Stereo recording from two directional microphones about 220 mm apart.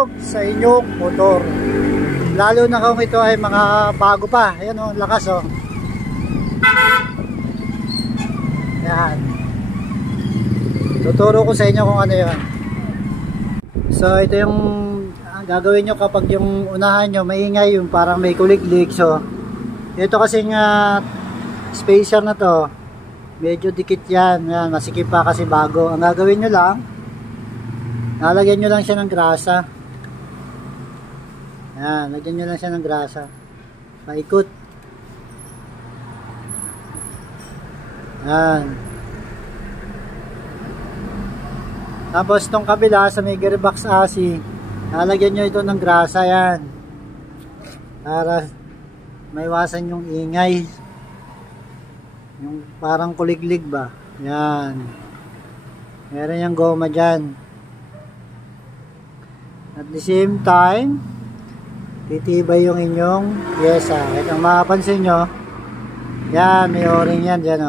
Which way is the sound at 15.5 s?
25° right (ahead or behind).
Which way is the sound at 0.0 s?
15° right (ahead or behind).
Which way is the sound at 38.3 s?
20° right (ahead or behind).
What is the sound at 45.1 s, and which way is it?
Speech, 5° right (ahead or behind).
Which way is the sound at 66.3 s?
Centre (ahead or behind).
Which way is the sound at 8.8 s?
20° left (ahead or behind).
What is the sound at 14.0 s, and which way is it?
Speech, 10° right (ahead or behind).